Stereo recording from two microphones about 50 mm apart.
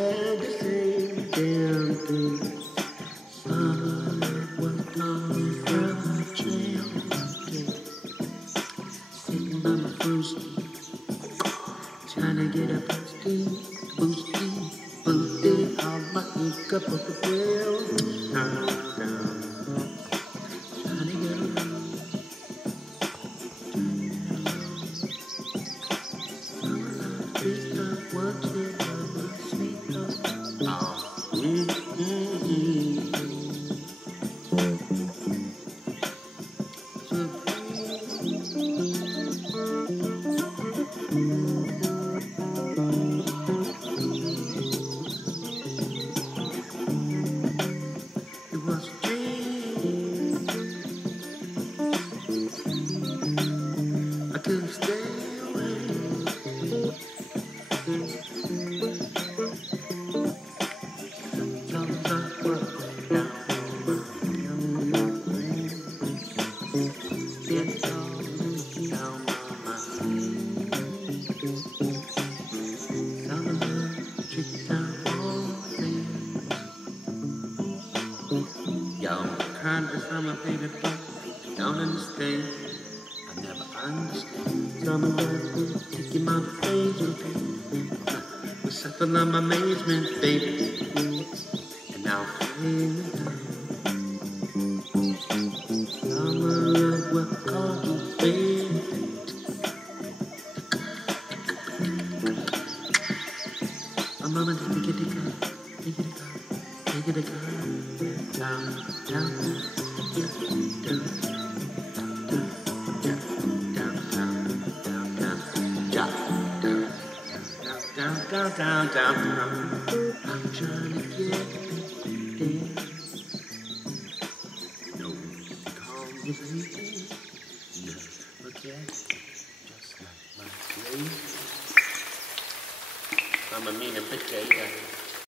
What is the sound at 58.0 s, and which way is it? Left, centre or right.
Music, centre.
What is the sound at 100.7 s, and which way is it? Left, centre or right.
Music, centre.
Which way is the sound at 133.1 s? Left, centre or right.
Centre.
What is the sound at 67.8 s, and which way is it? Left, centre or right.
Music, centre.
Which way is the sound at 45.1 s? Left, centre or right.
Centre.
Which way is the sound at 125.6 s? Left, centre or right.
Centre.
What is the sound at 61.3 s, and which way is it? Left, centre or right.
Music, centre.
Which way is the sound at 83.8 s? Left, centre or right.
Centre.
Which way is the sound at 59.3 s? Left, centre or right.
Right.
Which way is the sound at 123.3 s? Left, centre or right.
Centre.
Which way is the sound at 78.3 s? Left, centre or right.
Centre.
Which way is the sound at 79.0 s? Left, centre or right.
Centre.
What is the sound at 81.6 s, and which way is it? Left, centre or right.
Music, centre.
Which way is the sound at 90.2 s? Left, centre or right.
Centre.